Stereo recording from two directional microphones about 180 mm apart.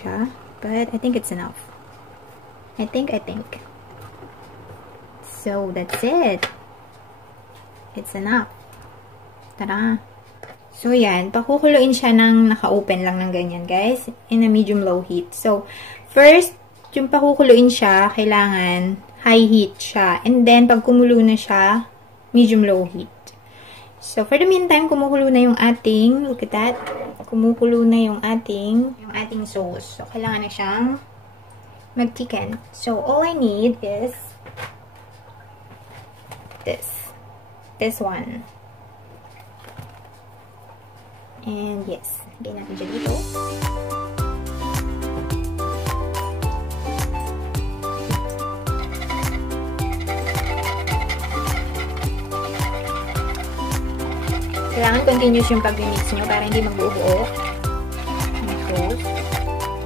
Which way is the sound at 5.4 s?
55° left (ahead or behind).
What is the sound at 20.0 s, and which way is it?
Speech, 45° left (ahead or behind).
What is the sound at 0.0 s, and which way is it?
Speech, 55° left (ahead or behind).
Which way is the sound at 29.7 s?
50° left (ahead or behind).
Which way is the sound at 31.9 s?
45° left (ahead or behind).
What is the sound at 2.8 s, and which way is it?
Speech, 55° left (ahead or behind).